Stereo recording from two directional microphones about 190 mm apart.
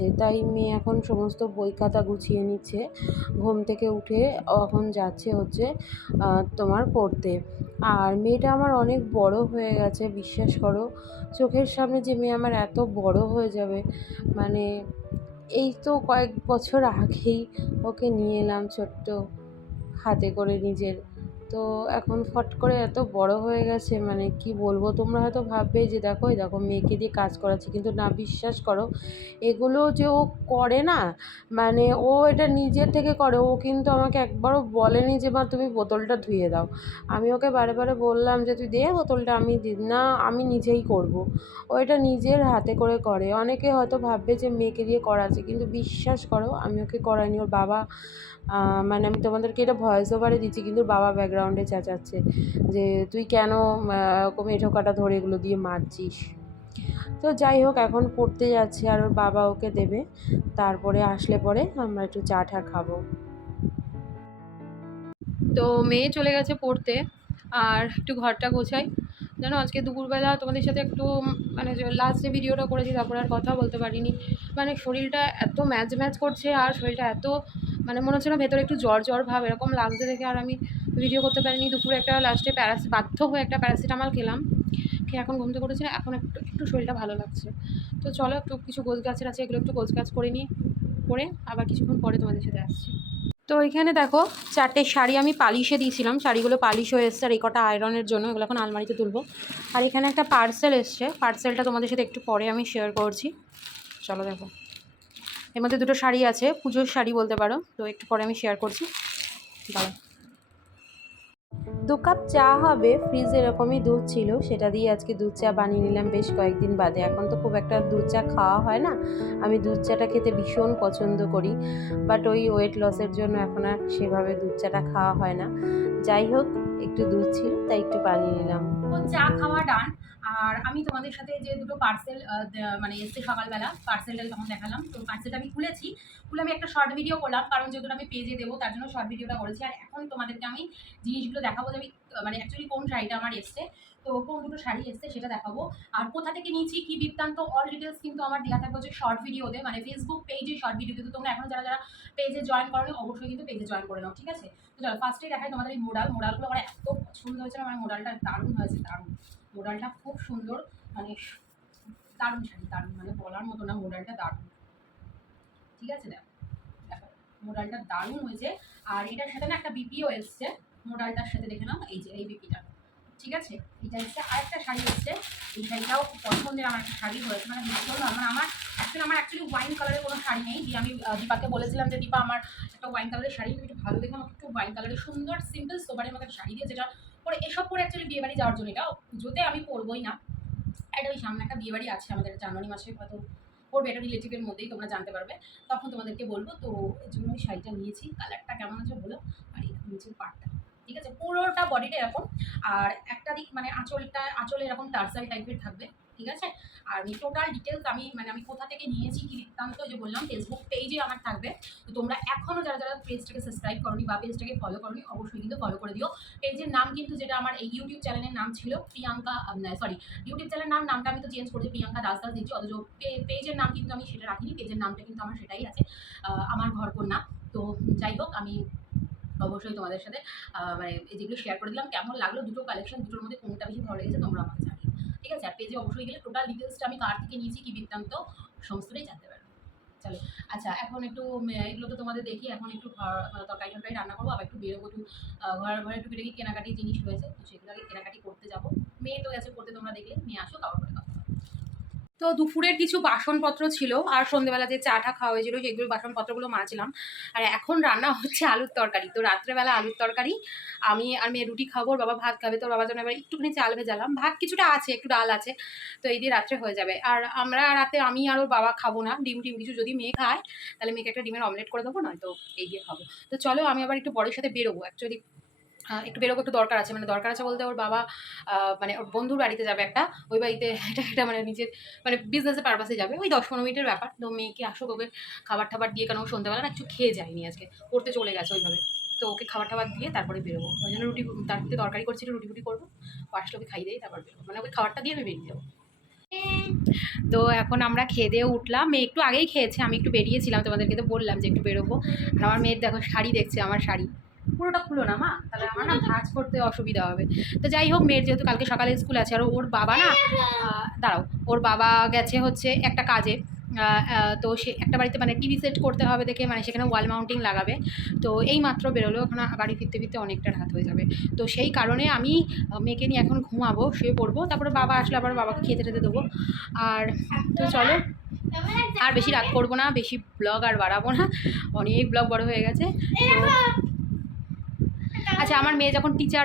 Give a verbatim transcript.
তাই মেয়ে এখন সমস্ত বই খাতা গুছিয়ে নিচ্ছে, ঘুম থেকে উঠে এখন যাচ্ছে হচ্ছে তোমার পড়তে। আর মেয়েটা আমার অনেক বড় হয়ে গেছে, বিশ্বাস করো, চোখের সামনে যে মেয়ে আমার এত বড় হয়ে যাবে, মানে এই তো কয়েক বছর আগেই ওকে নিয়ে এলাম ছোট্ট হাতে করে নিজের, তো এখন ফট করে এত বড় হয়ে গেছে, মানে কি বলবো। তোমরা হয়তো ভাববে যে দেখো এই দেখো মেয়েকে দিয়ে কাজ করাচ্ছি, কিন্তু না, বিশ্বাস করো এগুলো যে ও করে না, মানে ও এটা নিজের থেকে করে। ও কিন্তু আমাকে একবারও বলেনি যে মা তুমি বোতলটা ধুয়ে দাও। আমি ওকে বারে বারে বললাম যে তুই দে বোতলটা, আমি দি না, আমি নিজেই করব। ও এটা নিজের হাতে করে করে। অনেকে হয়তো ভাববে যে মেয়েকে দিয়ে করাচ্ছে, কিন্তু বিশ্বাস করো আমি ওকে করাইনি। ওর বাবা, মানে আমি তোমাদেরকে এটা ভয়েস ওভারে দিচ্ছি, কিন্তু বাবা ব্যাকগ্রাউন্ডে চেঁচাচ্ছে যে তুই কেন মেঠোকাটা ধরে এগুলো দিয়ে মারছিস। তো যাই হোক, এখন পড়তে যাচ্ছে আর ওর বাবা ওকে দেবে, তারপরে আসলে পরে আমরা একটু চা টা খাবো। তো মেয়ে চলে গেছে পড়তে, আর একটু ঘরটা গোছাই। জানো আজকে দুপুরবেলা তোমাদের সাথে একটু মানে লাস্টে ভিডিওটা করেছি, তারপরে আর কথা বলতে পারিনি। মানে শরীরটা এত ম্যাচ ম্যাচ করছে, আর শরীরটা এত মানে মনে হচ্ছে না ভেতরে একটু জ্বর জ্বর ভাব এরকম লাগছে দেখে আর আমি ভিডিও করতে পারিনি। দুপুরে একটা লাস্টে প্যারাসি বাধ্য হয়ে একটা প্যারাসিটামল খেলাম, খেয়ে এখন ঘুমতে করেছি, এখন একটু একটু শরীরটা ভালো লাগছে। তো চলো একটু কিছু গোছ গাছের আছে, এগুলো একটু গোছ গাছ করে নিই, করে আবার কিছুক্ষণ পরে তোমাদের সাথে আসছি। তো এখানে দেখো চারটে শাড়ি আমি পালিশে দিয়েছিলাম, শাড়িগুলো পালিশ হয়ে এসছে, আর এই কটা আয়রনের জন্য এগুলো এখন আলমারিতে তুলবো। আর এখানে একটা পার্সেল এসছে, পার্সেলটা তোমাদের সাথে একটু পরে আমি শেয়ার করছি। চলো দেখো, এর মধ্যে দুটো শাড়ি আছে, পুজোর শাড়ি বলতে পারো, তো একটু পরে আমি শেয়ার করছি। দাঁড়াও। দু কাপ চা হবে, ফ্রিজে এরকমই দুধ ছিল, সেটা দিয়ে আজকে দুধ চা বানিয়ে নিলাম বেশ কয়েকদিন বাদে। এখন তো খুব একটা দুধ চা খাওয়া হয় না, আমি দুধ চাটা খেতে ভীষণ পছন্দ করি, বাট ওই ওয়েট লসের জন্য এখন আর সেভাবে দুধ চাটা খাওয়া হয় না। যাই হোক, একটু দুধ ছিল তাই একটু বানিয়ে নিলাম। চা খাওয়া ডান। আর আমি তোমাদের সাথে যে দুটো পার্সেল মানে এসছে সকালবেলা, পার্সেলটা তখন দেখালাম। তো পার্সেলটা আমি খুলেছি, খুলে আমি একটা শর্ট ভিডিও করলাম, কারণ যেহেতু আমি পেজে দেবো তার জন্য শর্ট ভিডিওটা করেছি। আর এখন তোমাদেরকে আমি জিনিসগুলো দেখাবো যে আমি মানে অ্যাকচুয়ালি কোন শাড়িটা আমার এসছে, তো কোন দুটো শাড়ি এসছে সেটা দেখাবো। আর কোথা থেকে নিয়েছি কী বৃত্তান্ত অল ডিটেলস কিন্তু আমার দেওয়া থাকবে যে শর্ট ভিডিওতে, মানে ফেসবুক পেজে শর্ট ভিডিওতে। তো তোমরা এখন যারা যারা পেজে জয়েন করো অবশ্যই কিন্তু পেজে জয়েন করে নাও, ঠিক আছে? তো চলো ফার্স্টেই দেখাই তোমাদের এই মোডাল। মোডালগুলো আমার এত পছন্দ হয়েছে, আমার মোডালটা দারুণ হয়েছে, দারুণ। মোডালটা খুব সুন্দর, মানে দারুণ শাড়ি, দারুণ, মানে বলার মতো না, মোডালটা দারুণ, ঠিক আছে? দেখো দেখো মোডালটা দারুণ হয়েছে। আর এটার সাথে না একটা বিপিও এসছে মোডালটার সাথে, দেখে নাও এই যে এই বিপিটা, ঠিক আছে। এটা হচ্ছে আরেকটা শাড়ি এসছে, এই শাড়িটাও পছন্দের আমার একটা শাড়ি হয়েছে, মানে ভীষণ আমার আমার অ্যাকচুয়ালি আমার অ্যাকচুয়ালি ওয়াইন কালারের কোনো শাড়ি নেই, দিয়ে আমি দীপাকে বলেছিলাম যে দীপা আমার একটা ওয়াইন কালারের শাড়ি একটু ভালো দেখে আমাকে একটু ওয়াইন কালারের সুন্দর সিম্পল সোবারের মতো শাড়ি দিয়ে, যেটা পরে এসব পরে অ্যাকচুয়ালি বিয়েবাড়ি যাওয়ার জন্য, এটা পুজোতে আমি পরবোই না, এটা ওই সামনে একটা বিয়েবাড়ি আছে আমাদের জানুয়ারি মাসে, হয়তো পরবে, এটা রিলেটিভের মধ্যেই তোমরা জানতে পারবে, তখন তোমাদেরকে বলবো। তো এর জন্য ওই শাড়িটা নিয়েছি, কালারটা কেমন আছে বলো। আর এই নিচের পাটটা ঠিক আছে, পুরোটা বডিটা এরকম, আর একটা দিক মানে আঁচলটা আঁচলে এরকম টার্সাল টাইপের থাকবে, ঠিক আছে। আর আমি টোটাল ডিটেলস আমি মানে আমি কোথা থেকে নিয়েছি কি বৃত্তান্ত যে বললাম ফেসবুক পেজে আমার থাকবে, তো তোমরা এখনও যারা যারা পেজটাকে সাবস্ক্রাইব করোনি বা পেজটাকে ফলো করোনি অবশ্যই কিন্তু ফলো করে দিও। পেজের নাম কিন্তু যেটা আমার এই ইউটিউব চ্যানেলের নাম ছিল প্রিয়াঙ্কা, সরি ইউটিউব চ্যানেলের নাম নামটা আমি তো চেঞ্জ করেছি, প্রিয়াঙ্কা দাস দাস দিচ্ছি, অথচ পেজের নাম কিন্তু আমি সেটা রাখিনি, পেজের নামটা কিন্তু আমার সেটাই আছে, আমার ঘরকন্যা। তো যাই হোক, আমি অবশ্যই তোমাদের সাথে মানে যেগুলো শেয়ার করে দিলাম, কেমন লাগলো দুটো কালেকশন, দুটোর মধ্যে কোনটা বেশি ভালো লেগেছে তোমরা আমাকে জানিও, ঠিক আছে। আর পেজে অবশ্যই গেলে টোটাল ডিটেলসটা আমি কার থেকে নিয়েছি কি বৃত্তান্ত সমস্তটাই জানতে পারবো। চলো আচ্ছা, এখন একটু এগুলো তো তোমাদের দেখি, এখন একটু তরকারি টরকারি রান্না করবো, আবার একটু বেরোবো, একটু ঘরে ঘরে একটু বেরোকি কেনাকাটি জিনিস রয়েছে, তো সেগুলো আগে কেনাকাটি করতে যাবো। মেয়ে তো গেছে করতে, তোমরা দেখলে, নিয়ে আসো খাবার পরে কথা। তো দুপুরের কিছু বাসনপত্র ছিল, আর সন্ধ্যেবেলা যে চাটা খাওয়া হয়েছিল সেগুলো বাসনপত্রগুলো মাজলাম, আর এখন রান্না হচ্ছে আলুর তরকারি। তো রাত্রেবেলা আলুর তরকারি, আমি আর মেয়ে রুটি খাবো, বাবা ভাত খাবে, তো বাবার জন্য এবার একটুখানি চাল ভেজালাম, ভাত কিছুটা আছে, একটু ডাল আছে, তো এই দিয়ে রাত্রে হয়ে যাবে। আর আমরা রাতে আমি আর ওর বাবা খাবো না ডিম টিম কিছু, যদি মেয়ে খায় তাহলে মেয়েকে একটা ডিমের অমলেট করে দেবো, নয় তো এই দিয়ে খাবো। তো চলো আমি আবার একটু বরের সাথে বেরোবো, অ্যাকচুয়ালি একটু বেরোবো, একটু দরকার আছে, মানে দরকার আছে বলতে ওর বাবা মানে ওর বন্ধুর বাড়িতে যাবে একটা, ওই বাড়িতে এটা একটা মানে নিজের মানে বিজনেসের পারপাসে যাবে, ওই দশ পনেরো মিনিটের ব্যাপার। তো মেয়েকে আসুক, ওকে খাবার টাবার দিয়ে, কারণ ও সন্ধ্যাবেলা না কিছু খেয়ে যায়নি আজকে, পড়তে চলে গেছে ওইভাবে, তো ওকে খাবার টাবার দিয়ে তারপরে বেরোবো। ওই জন্য রুটি তার মধ্যে তরকারি করছিল, রুটি ফুটি করবো, আসলে ওকে খাই দিয়ে তারপর বেরোবো, মানে ওকে খাবারটা দিয়ে আমি বেরিয়ে যাবো। তো এখন আমরা খেয়ে দিয়ে উঠলাম, মেয়ে একটু আগেই খেয়েছে, আমি একটু বেরিয়েছিলাম, তোমাদেরকে তো বললাম যে একটু বেরোবো। আর আমার মেয়ের দেখো শাড়ি দেখছে, আমার শাড়ি পুরোটা খুলো না মা, তাহলে আমার না ভাঁজ করতে অসুবিধা হবে। তো যাই হোক, মেয়ের যেহেতু কালকে সকালে স্কুল আছে, আর ওর বাবা না দাঁড়াও ওর বাবা গেছে হচ্ছে একটা কাজে, তো সে একটা বাড়িতে মানে টিভি সেট করতে হবে দেখে, মানে সেখানে ওয়াল মাউন্টিং লাগাবে, তো এই মাত্র বেরোলো, ওখানে বাড়ি ফিরতে ফিরতে অনেকটা রাত হয়ে যাবে। তো সেই কারণে আমি মেয়েকে নিয়ে এখন ঘুমাবো, শুয়ে পড়বো, তারপরে বাবা আসলে আবার বাবাকে খেতে খেতে দেবো। আর তো চলো আর বেশি রাত করবো না, বেশি ব্লগ আর বাড়াবো না, অনেক ব্লগ বড় হয়ে গেছে। তো আচ্ছা, আমার মেয়ে যখন টিচার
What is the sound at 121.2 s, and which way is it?
A woman's voice, 20° left (ahead or behind).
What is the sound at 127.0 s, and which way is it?
Speech, centre (ahead or behind).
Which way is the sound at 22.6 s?
15° left (ahead or behind).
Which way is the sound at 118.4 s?
15° left (ahead or behind).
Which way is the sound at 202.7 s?
Centre (ahead or behind).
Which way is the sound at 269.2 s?
5° right (ahead or behind).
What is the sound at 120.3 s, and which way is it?
Speech, 15° left (ahead or behind).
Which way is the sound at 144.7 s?
5° left (ahead or behind).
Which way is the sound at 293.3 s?
5° left (ahead or behind).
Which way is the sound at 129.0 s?
Centre (ahead or behind).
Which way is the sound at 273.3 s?
5° right (ahead or behind).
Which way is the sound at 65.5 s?
Centre (ahead or behind).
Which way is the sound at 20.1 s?
20° left (ahead or behind).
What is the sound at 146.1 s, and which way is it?
A woman's voice, 5° left (ahead or behind).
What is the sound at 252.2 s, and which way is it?
A woman's voice, centre (ahead or behind).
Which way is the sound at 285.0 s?
5° left (ahead or behind).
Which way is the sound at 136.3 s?
5° left (ahead or behind).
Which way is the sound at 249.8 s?
Centre (ahead or behind).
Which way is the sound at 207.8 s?
Centre (ahead or behind).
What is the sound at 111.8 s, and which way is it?
Speech, 25° left (ahead or behind).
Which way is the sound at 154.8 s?
5° left (ahead or behind).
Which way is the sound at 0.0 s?
20° left (ahead or behind).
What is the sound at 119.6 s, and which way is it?
Speech, centre (ahead or behind).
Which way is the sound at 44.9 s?
15° left (ahead or behind).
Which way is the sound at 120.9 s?
5° right (ahead or behind).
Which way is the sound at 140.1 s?
5° left (ahead or behind).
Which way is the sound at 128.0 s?
20° left (ahead or behind).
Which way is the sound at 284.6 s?
10° right (ahead or behind).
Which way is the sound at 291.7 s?
5° left (ahead or behind).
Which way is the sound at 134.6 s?
5° left (ahead or behind).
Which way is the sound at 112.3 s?
20° left (ahead or behind).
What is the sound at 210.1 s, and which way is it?
A woman's voice, centre (ahead or behind).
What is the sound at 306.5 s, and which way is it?
Speech, 5° right (ahead or behind).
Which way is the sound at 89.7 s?
10° right (ahead or behind).